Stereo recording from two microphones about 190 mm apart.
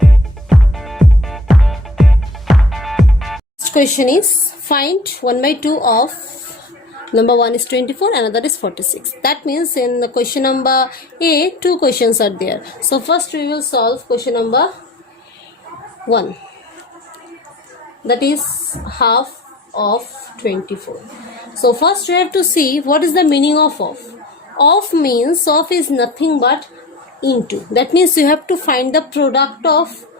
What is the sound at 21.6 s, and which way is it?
A woman's voice, 55° left (ahead or behind).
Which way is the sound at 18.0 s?
55° left (ahead or behind).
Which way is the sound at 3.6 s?
40° left (ahead or behind).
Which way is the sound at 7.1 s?
60° left (ahead or behind).